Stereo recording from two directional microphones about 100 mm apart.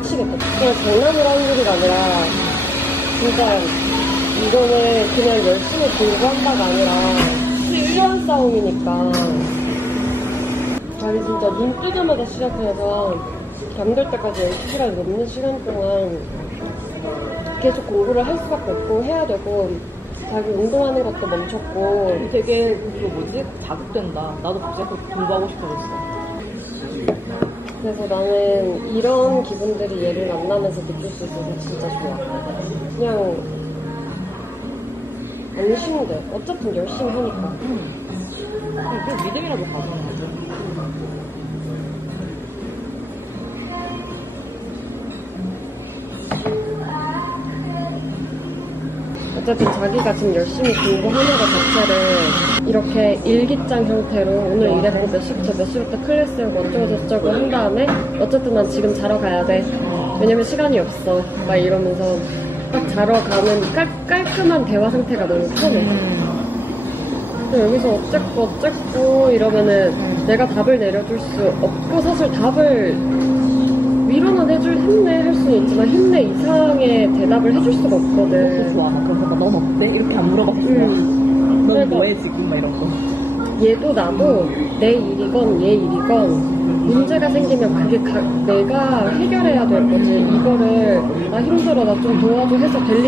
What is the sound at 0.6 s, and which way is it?
A woman's voice, 20° left (ahead or behind).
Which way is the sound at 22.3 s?
20° right (ahead or behind).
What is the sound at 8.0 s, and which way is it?
A woman's voice, 20° left (ahead or behind).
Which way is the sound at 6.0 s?
20° left (ahead or behind).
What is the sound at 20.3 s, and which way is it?
Speech, 20° left (ahead or behind).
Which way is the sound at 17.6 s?
20° left (ahead or behind).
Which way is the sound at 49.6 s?
20° right (ahead or behind).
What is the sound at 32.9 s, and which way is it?
Speech, 20° left (ahead or behind).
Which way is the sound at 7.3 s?
20° right (ahead or behind).